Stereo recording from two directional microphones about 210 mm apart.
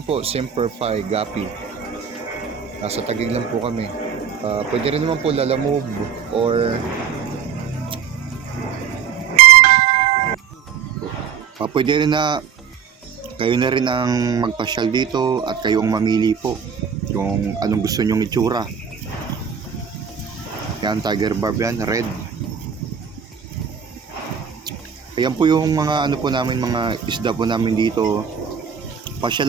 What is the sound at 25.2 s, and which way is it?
Speech, 20° right (ahead or behind).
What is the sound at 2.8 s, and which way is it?
Speech, 30° right (ahead or behind).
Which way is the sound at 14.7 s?
20° right (ahead or behind).